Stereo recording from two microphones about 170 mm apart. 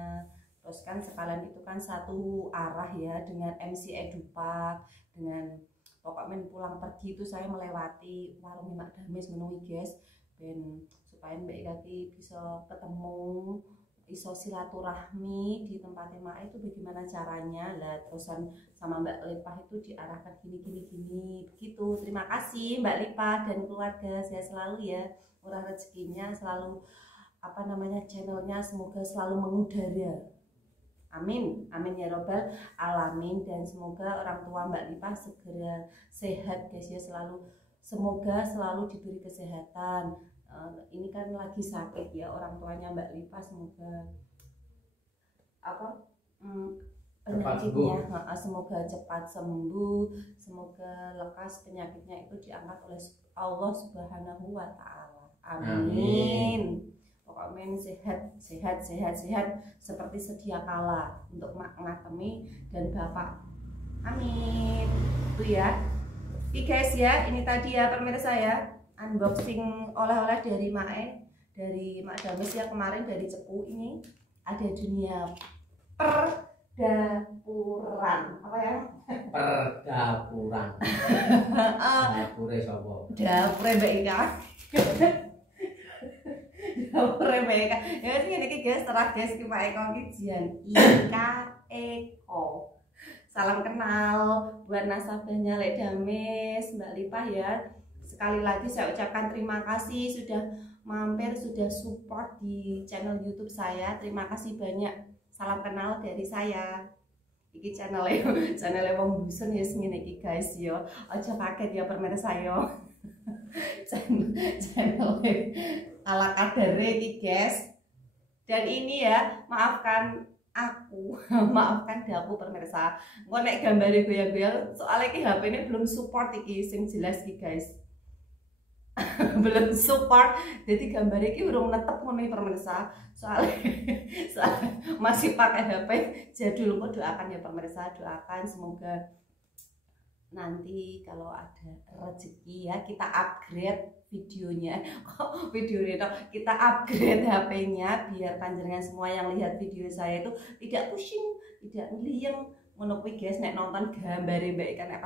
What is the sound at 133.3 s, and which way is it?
A woman's voice, 5° right (ahead or behind).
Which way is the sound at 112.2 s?
10° right (ahead or behind).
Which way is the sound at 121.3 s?
5° right (ahead or behind).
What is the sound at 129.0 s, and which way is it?
Cough, 5° right (ahead or behind).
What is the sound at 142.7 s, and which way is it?
A woman's voice, 5° right (ahead or behind).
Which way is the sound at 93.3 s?
5° right (ahead or behind).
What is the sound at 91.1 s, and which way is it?
A woman's voice, 15° right (ahead or behind).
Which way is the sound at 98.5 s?
5° right (ahead or behind).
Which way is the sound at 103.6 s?
5° right (ahead or behind).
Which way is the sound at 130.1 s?
10° right (ahead or behind).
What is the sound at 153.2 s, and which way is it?
A woman's voice, 10° right (ahead or behind).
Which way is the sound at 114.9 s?
25° right (ahead or behind).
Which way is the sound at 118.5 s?
10° right (ahead or behind).